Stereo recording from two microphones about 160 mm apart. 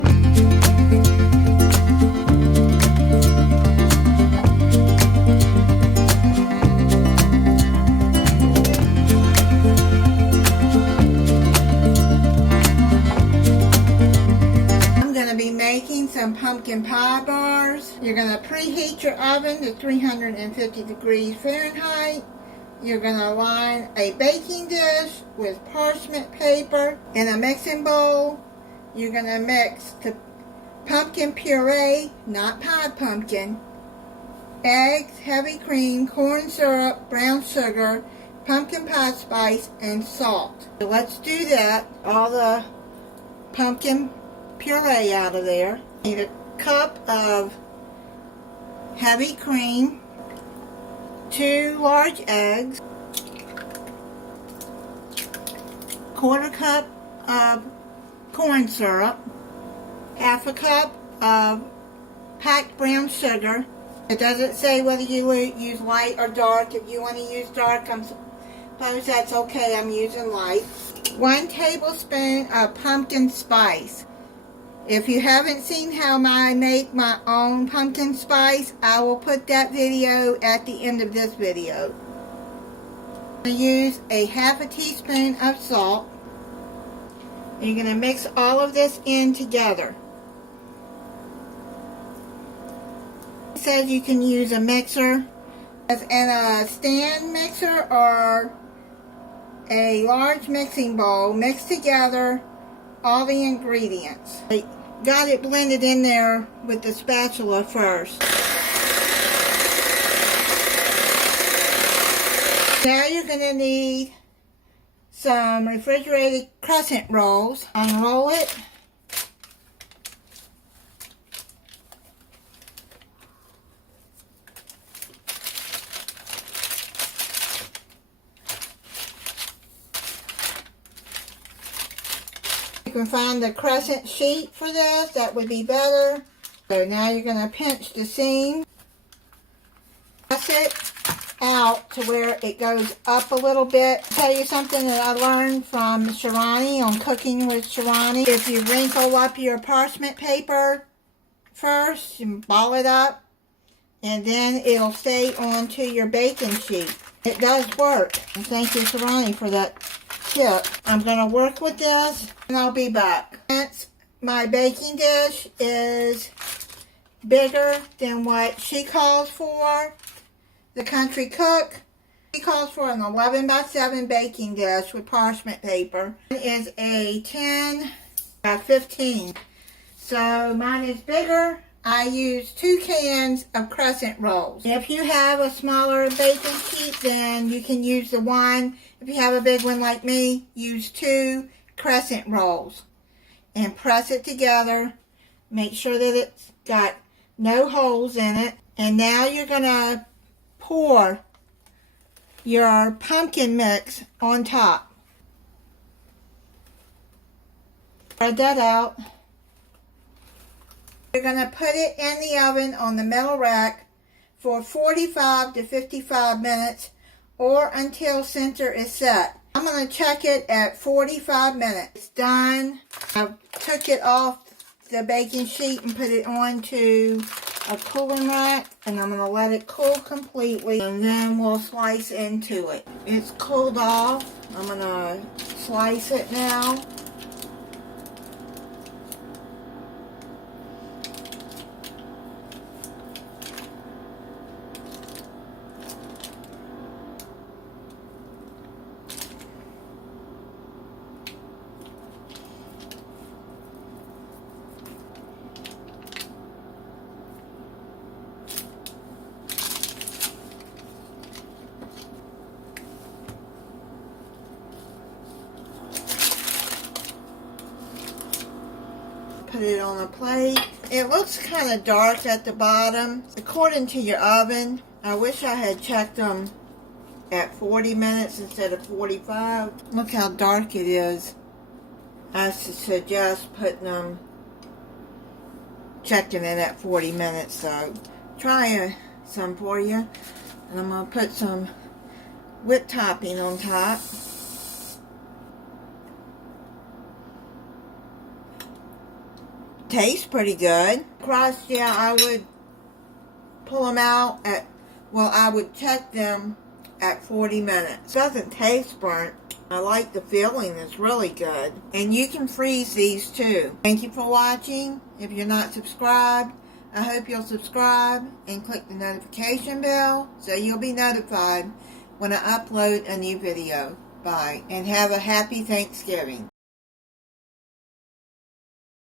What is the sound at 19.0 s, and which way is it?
A woman's voice, centre (ahead or behind).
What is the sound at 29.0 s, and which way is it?
Speech, 65° left (ahead or behind).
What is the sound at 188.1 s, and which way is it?
A woman's voice, 65° left (ahead or behind).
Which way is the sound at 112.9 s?
70° left (ahead or behind).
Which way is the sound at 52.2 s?
70° left (ahead or behind).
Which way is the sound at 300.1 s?
45° left (ahead or behind).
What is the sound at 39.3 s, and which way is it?
Speech, 70° left (ahead or behind).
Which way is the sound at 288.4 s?
70° left (ahead or behind).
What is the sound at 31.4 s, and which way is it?
Speech, 70° left (ahead or behind).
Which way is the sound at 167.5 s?
45° left (ahead or behind).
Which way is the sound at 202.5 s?
45° left (ahead or behind).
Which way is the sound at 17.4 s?
55° left (ahead or behind).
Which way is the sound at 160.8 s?
40° left (ahead or behind).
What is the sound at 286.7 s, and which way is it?
Speech, 45° left (ahead or behind).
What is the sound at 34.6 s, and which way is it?
A woman's voice, 70° left (ahead or behind).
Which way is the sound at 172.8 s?
45° left (ahead or behind).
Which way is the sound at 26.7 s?
60° left (ahead or behind).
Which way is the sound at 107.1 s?
50° left (ahead or behind).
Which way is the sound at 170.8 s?
65° left (ahead or behind).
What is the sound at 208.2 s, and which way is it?
Speech, 35° left (ahead or behind).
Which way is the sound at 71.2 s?
70° left (ahead or behind).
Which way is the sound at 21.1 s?
70° left (ahead or behind).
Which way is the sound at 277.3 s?
65° left (ahead or behind).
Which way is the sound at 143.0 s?
35° left (ahead or behind).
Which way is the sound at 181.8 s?
70° left (ahead or behind).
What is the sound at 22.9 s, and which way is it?
Speech, 60° left (ahead or behind).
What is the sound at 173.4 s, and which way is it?
A woman's voice, 65° left (ahead or behind).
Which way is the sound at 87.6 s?
65° left (ahead or behind).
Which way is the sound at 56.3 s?
70° left (ahead or behind).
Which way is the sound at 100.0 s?
70° left (ahead or behind).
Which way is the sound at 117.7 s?
40° left (ahead or behind).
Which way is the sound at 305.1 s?
70° left (ahead or behind).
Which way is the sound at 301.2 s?
70° left (ahead or behind).